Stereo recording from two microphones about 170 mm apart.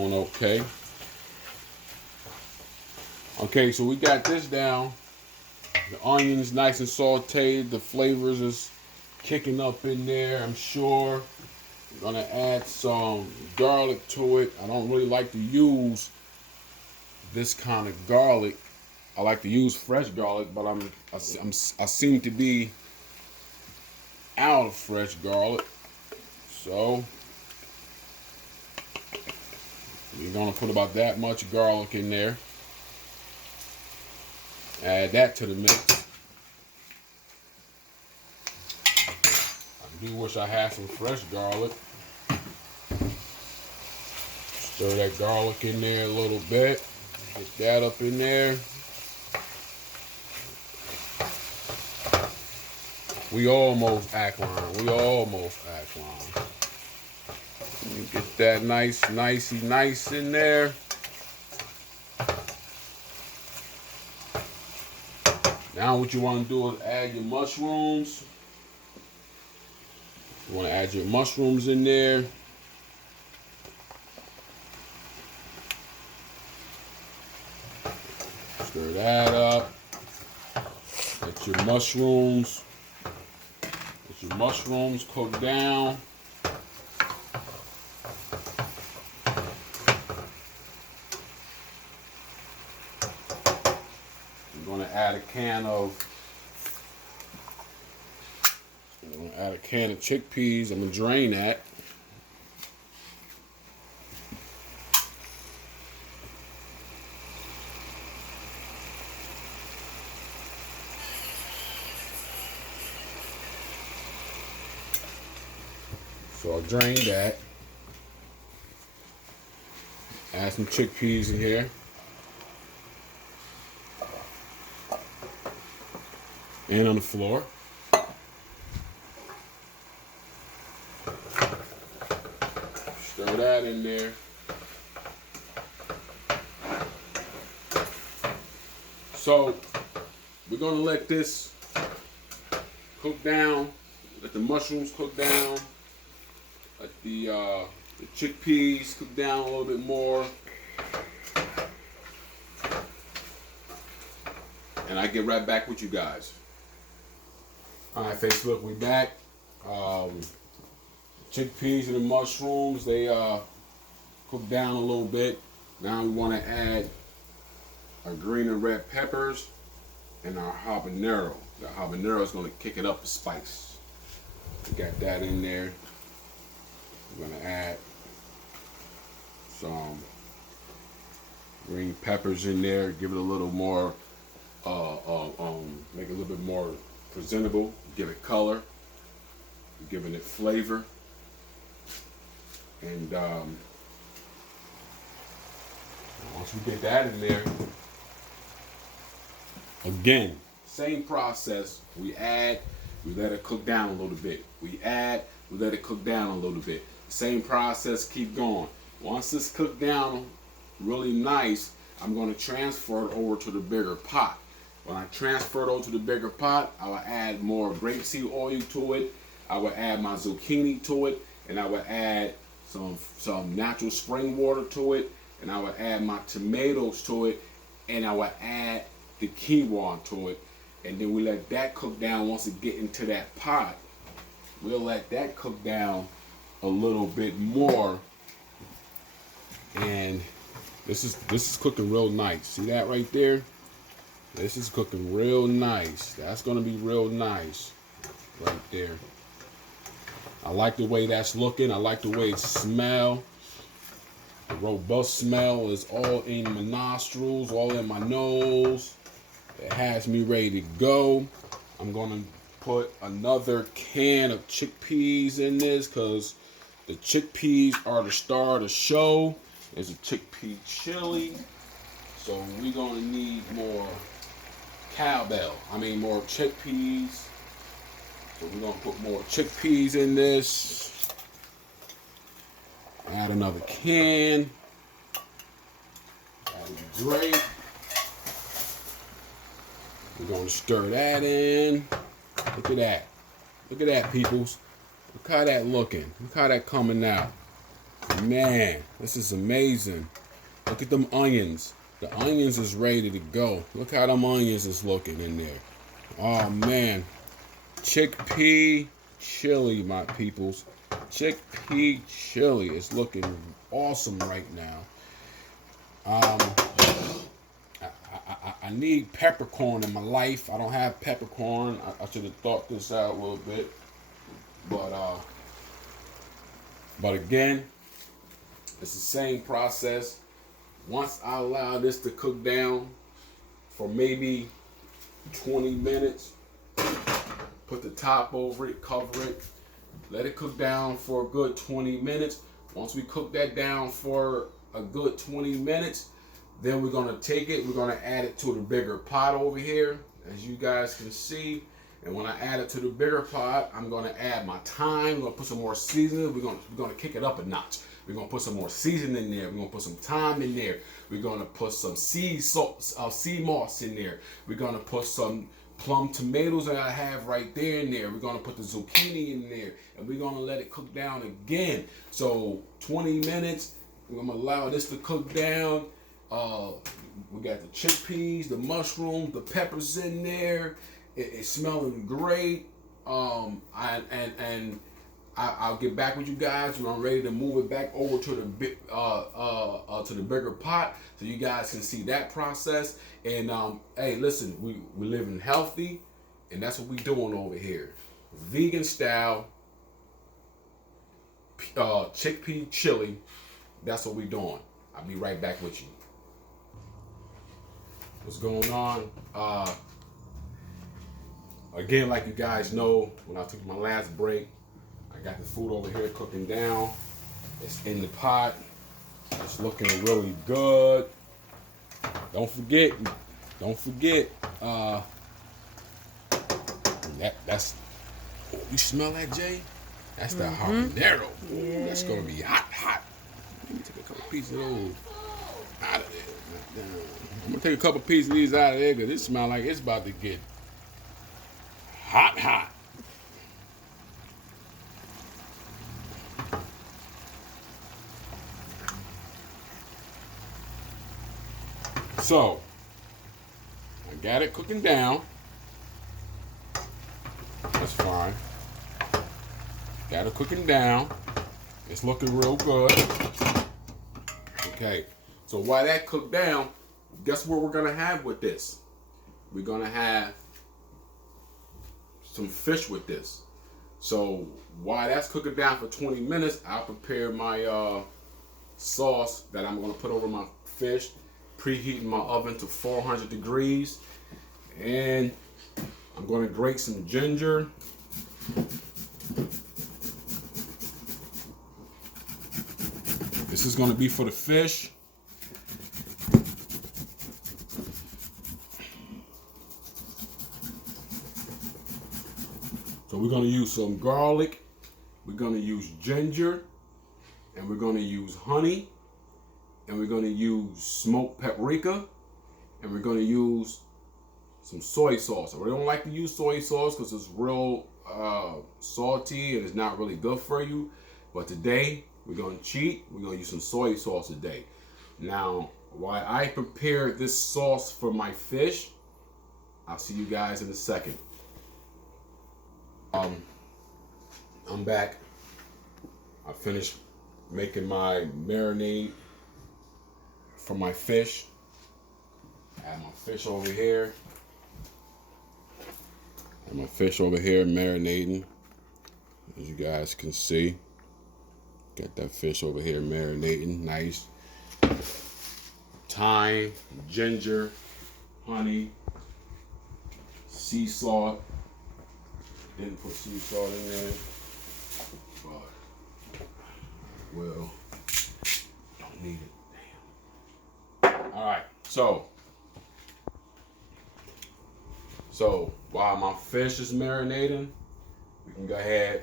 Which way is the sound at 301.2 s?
55° right (ahead or behind).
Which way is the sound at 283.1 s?
40° right (ahead or behind).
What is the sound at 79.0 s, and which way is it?
Mechanisms, 40° right (ahead or behind).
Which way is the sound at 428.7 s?
55° right (ahead or behind).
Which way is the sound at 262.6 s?
10° right (ahead or behind).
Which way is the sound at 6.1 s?
40° right (ahead or behind).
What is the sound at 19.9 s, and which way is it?
Speech, 40° right (ahead or behind).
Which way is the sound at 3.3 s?
35° right (ahead or behind).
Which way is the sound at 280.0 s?
15° right (ahead or behind).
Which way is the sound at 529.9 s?
10° right (ahead or behind).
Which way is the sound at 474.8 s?
10° right (ahead or behind).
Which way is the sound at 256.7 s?
40° right (ahead or behind).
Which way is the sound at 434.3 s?
65° right (ahead or behind).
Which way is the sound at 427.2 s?
45° right (ahead or behind).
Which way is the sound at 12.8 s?
30° right (ahead or behind).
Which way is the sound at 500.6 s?
25° left (ahead or behind).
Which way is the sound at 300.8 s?
70° right (ahead or behind).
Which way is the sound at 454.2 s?
50° right (ahead or behind).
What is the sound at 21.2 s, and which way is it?
Speech, 55° right (ahead or behind).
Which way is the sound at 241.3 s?
50° right (ahead or behind).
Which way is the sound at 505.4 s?
15° right (ahead or behind).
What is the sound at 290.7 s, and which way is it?
Mantra, 50° right (ahead or behind).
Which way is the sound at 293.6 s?
60° right (ahead or behind).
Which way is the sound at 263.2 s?
25° right (ahead or behind).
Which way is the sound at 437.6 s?
55° right (ahead or behind).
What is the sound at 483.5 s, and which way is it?
Speech, 15° right (ahead or behind).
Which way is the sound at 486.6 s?
20° right (ahead or behind).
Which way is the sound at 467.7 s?
15° right (ahead or behind).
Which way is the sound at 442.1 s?
50° right (ahead or behind).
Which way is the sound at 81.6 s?
40° right (ahead or behind).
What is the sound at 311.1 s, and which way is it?
Speech, 70° right (ahead or behind).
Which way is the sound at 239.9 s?
60° right (ahead or behind).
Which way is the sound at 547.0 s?
65° right (ahead or behind).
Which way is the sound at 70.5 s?
45° right (ahead or behind).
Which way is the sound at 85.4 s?
35° right (ahead or behind).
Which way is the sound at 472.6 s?
15° right (ahead or behind).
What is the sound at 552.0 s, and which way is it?
Speech, 55° right (ahead or behind).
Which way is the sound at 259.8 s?
50° right (ahead or behind).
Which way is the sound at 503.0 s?
40° right (ahead or behind).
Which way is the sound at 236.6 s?
20° right (ahead or behind).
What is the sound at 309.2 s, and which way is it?
Speech, 70° right (ahead or behind).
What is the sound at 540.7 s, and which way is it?
Speech, 85° right.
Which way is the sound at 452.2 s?
50° right (ahead or behind).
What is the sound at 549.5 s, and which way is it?
Speech, 50° right (ahead or behind).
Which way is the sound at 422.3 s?
40° right (ahead or behind).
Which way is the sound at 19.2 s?
70° right (ahead or behind).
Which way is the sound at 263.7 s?
35° right (ahead or behind).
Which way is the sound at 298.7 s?
75° right (ahead or behind).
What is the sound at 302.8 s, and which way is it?
Speech, 65° right (ahead or behind).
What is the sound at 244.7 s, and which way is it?
Speech, 45° right (ahead or behind).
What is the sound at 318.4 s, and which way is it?
Speech, 60° right (ahead or behind).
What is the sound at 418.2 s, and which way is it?
Speech, 20° right (ahead or behind).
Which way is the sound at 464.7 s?
45° right (ahead or behind).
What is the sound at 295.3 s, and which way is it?
Speech, 55° right (ahead or behind).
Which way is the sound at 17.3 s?
65° right (ahead or behind).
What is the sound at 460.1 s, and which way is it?
Speech, 60° right (ahead or behind).